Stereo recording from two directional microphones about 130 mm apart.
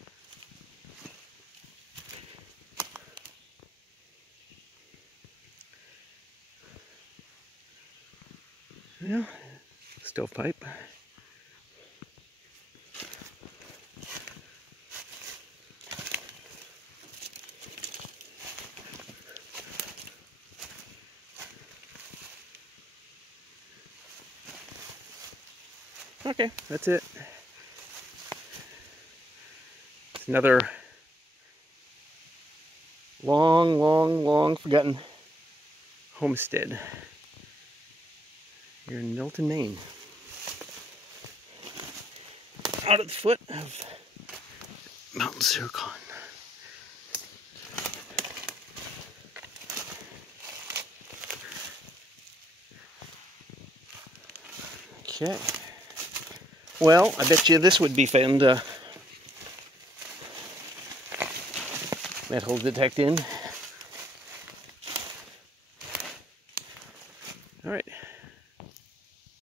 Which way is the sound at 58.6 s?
25° right (ahead or behind).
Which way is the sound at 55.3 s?
20° right (ahead or behind).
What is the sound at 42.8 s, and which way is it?
Speech, 45° right (ahead or behind).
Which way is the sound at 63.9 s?
30° right (ahead or behind).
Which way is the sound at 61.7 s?
20° right (ahead or behind).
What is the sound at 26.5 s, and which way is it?
Speech, 20° right (ahead or behind).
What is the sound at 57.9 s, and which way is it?
Speech, 55° right (ahead or behind).